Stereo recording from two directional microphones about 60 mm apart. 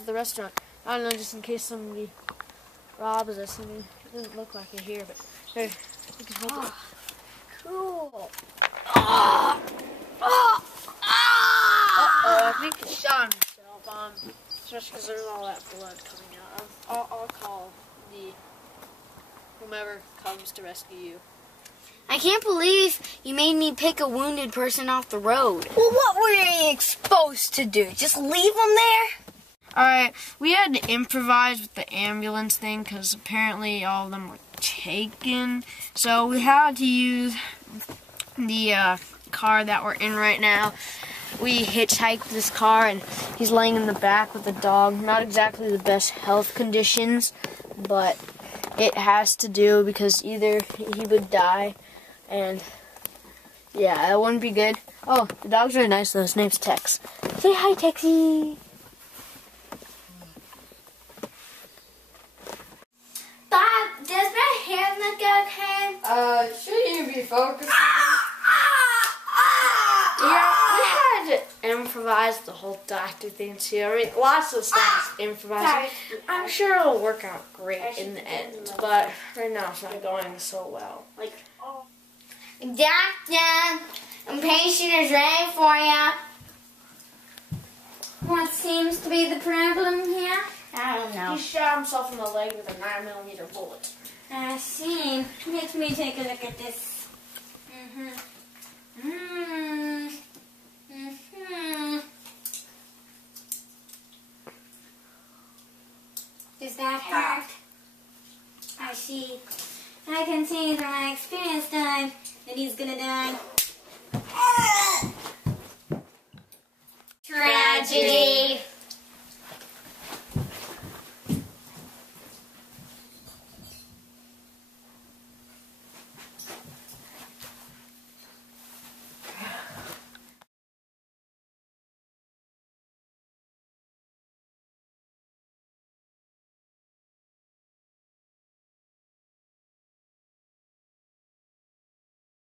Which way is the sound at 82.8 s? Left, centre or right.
Centre.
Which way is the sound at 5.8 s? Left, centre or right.
Centre.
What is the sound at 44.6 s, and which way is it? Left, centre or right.
Speech, left.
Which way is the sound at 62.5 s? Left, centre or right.
Left.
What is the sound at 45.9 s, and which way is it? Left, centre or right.
Speech, left.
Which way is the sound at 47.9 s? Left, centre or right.
Left.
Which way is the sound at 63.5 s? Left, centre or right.
Centre.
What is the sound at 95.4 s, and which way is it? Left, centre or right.
A woman's voice, centre.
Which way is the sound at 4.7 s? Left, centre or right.
Centre.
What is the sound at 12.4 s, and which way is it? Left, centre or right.
Honk, centre.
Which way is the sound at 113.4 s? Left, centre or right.
Centre.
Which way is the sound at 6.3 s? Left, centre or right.
Centre.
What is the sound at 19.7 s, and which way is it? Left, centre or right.
Speech, centre.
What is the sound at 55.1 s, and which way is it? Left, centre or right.
Speech, centre.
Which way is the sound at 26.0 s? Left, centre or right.
Centre.